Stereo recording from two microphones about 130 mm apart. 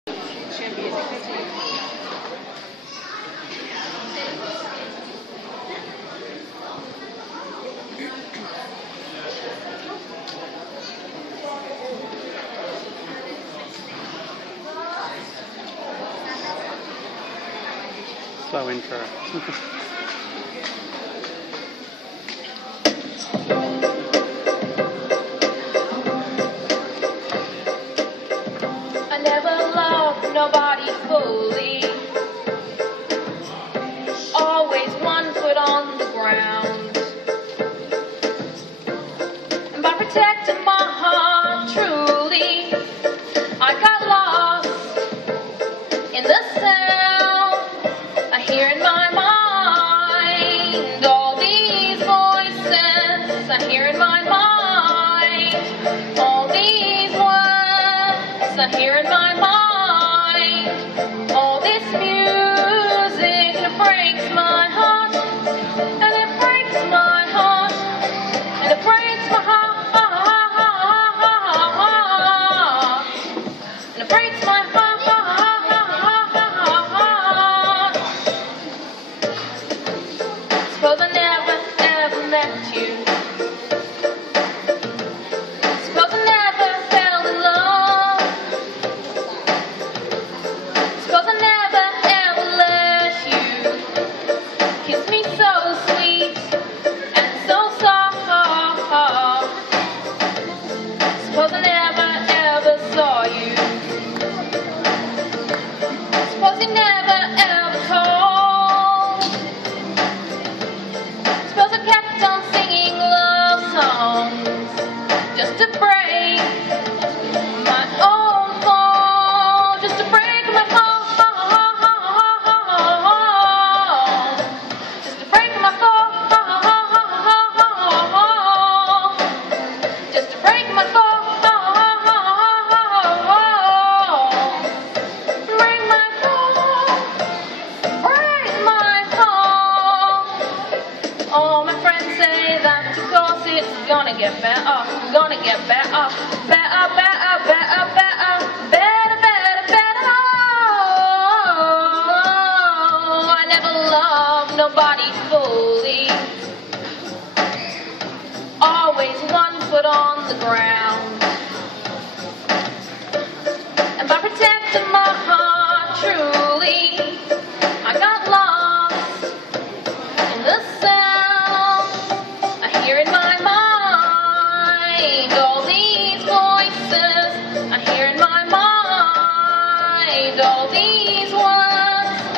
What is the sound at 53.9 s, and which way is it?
Music, centre (ahead or behind).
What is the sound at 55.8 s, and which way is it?
Music, centre (ahead or behind).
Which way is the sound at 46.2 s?
Centre (ahead or behind).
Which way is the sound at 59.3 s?
40° left (ahead or behind).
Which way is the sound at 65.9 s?
30° left (ahead or behind).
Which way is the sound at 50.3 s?
Centre (ahead or behind).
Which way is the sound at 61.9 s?
Centre (ahead or behind).